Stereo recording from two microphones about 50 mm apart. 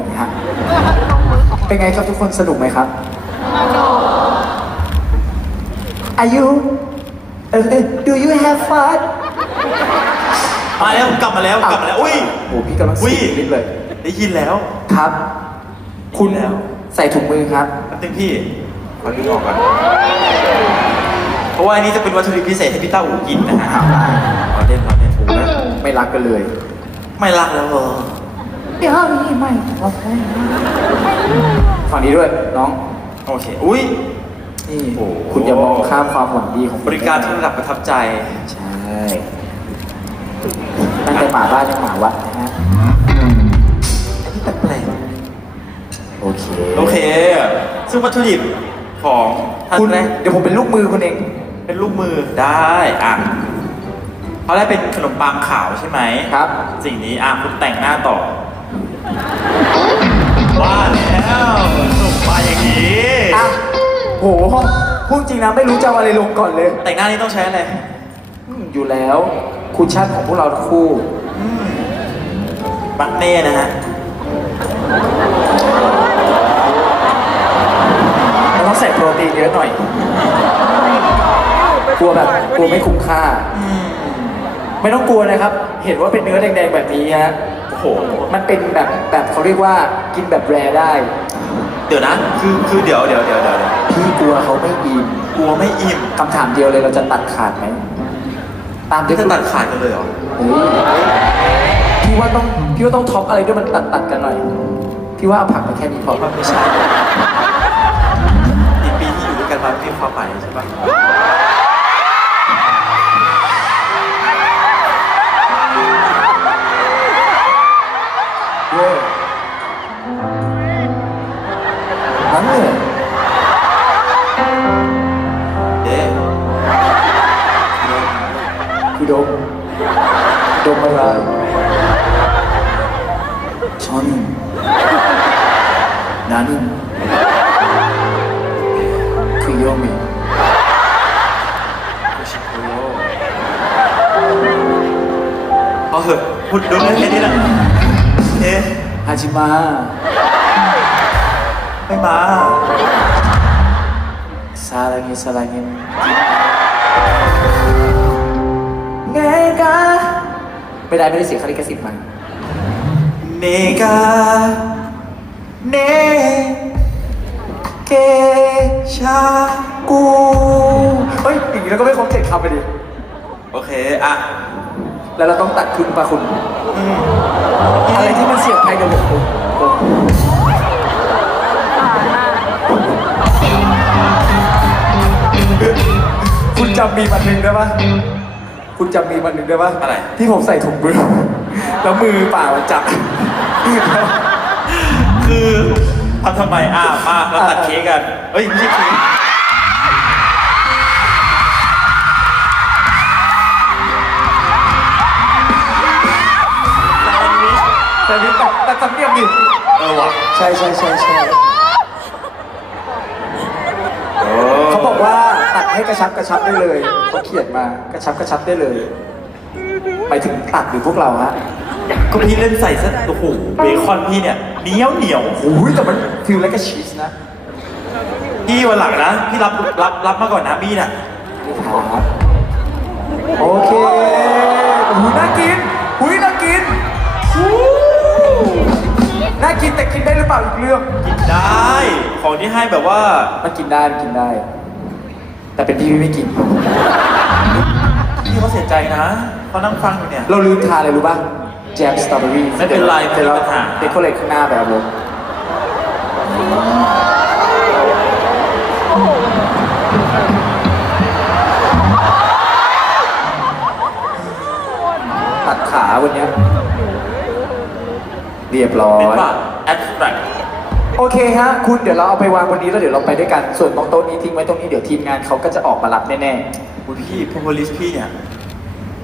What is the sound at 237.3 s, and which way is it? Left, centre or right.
Music, centre.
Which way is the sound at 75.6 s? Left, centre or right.
Centre.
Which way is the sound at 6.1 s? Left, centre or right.
Centre.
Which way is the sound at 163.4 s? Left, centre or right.
Centre.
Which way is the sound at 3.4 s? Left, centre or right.
Centre.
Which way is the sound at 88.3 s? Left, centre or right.
Centre.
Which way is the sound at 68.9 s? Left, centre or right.
Centre.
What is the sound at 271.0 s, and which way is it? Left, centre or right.
Speech, centre.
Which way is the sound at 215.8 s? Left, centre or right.
Centre.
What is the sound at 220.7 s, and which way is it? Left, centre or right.
A woman's voice, left.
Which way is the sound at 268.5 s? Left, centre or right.
Centre.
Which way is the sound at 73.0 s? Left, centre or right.
Centre.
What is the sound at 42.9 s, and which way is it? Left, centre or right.
Music, centre.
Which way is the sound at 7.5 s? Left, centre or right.
Centre.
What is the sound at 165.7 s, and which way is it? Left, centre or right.
Music, centre.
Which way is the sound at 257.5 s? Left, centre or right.
Centre.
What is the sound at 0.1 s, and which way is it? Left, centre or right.
Music, centre.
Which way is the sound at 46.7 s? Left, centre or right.
Centre.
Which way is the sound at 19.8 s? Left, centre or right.
Centre.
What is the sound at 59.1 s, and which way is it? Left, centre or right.
Speech, centre.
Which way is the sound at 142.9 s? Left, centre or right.
Centre.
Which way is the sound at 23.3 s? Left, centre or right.
Centre.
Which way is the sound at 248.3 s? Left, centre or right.
Centre.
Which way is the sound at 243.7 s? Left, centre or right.
Centre.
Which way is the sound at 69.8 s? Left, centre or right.
Centre.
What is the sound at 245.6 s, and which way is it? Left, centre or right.
A woman's voice, centre.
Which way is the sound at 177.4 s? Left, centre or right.
Centre.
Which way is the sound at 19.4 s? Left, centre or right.
Centre.